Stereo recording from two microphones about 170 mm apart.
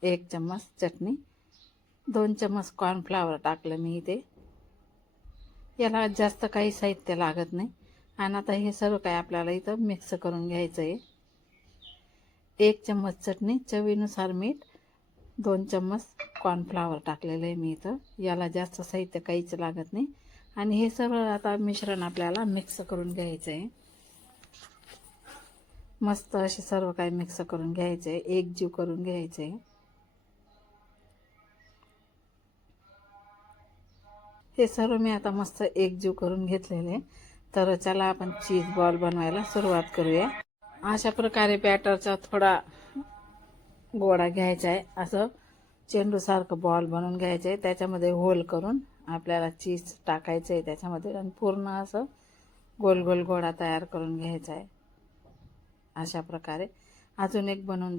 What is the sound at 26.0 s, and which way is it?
A woman's voice, 5° left (ahead or behind).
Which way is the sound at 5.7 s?
Centre (ahead or behind).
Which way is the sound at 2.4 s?
5° left (ahead or behind).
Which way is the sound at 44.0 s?
15° left (ahead or behind).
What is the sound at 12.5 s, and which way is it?
A woman's voice, centre (ahead or behind).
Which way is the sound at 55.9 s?
15° left (ahead or behind).